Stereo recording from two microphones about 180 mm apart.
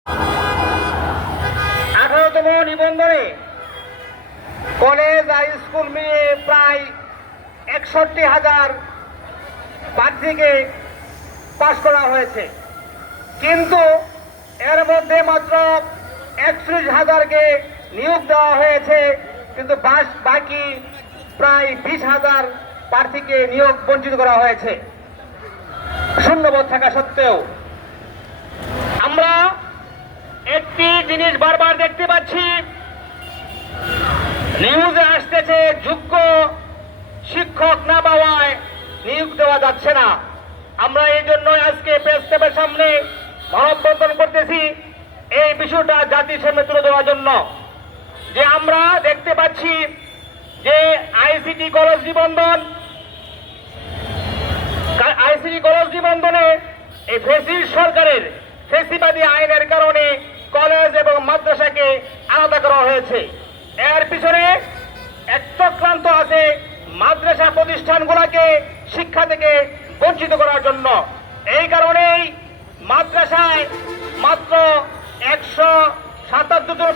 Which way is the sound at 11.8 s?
55° right (ahead or behind).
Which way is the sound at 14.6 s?
55° right (ahead or behind).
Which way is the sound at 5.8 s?
50° right (ahead or behind).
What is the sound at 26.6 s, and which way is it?
Speech, 40° right (ahead or behind).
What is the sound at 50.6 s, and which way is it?
A man's voice, 50° right (ahead or behind).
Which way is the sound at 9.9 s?
60° right (ahead or behind).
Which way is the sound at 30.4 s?
50° right (ahead or behind).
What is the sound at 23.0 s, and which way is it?
A man's voice, 70° right (ahead or behind).